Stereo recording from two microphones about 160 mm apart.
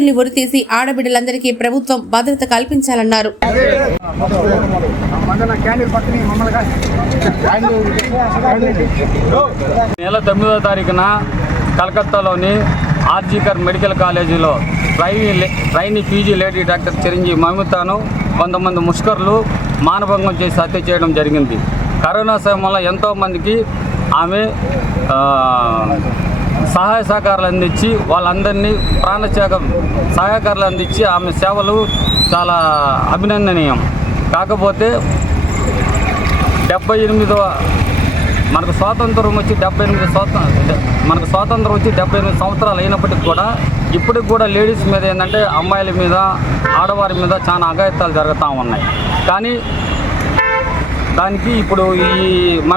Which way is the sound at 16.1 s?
45° left (ahead or behind).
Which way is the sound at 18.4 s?
5° left (ahead or behind).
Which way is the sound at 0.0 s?
Centre (ahead or behind).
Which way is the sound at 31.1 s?
10° left (ahead or behind).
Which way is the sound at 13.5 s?
10° left (ahead or behind).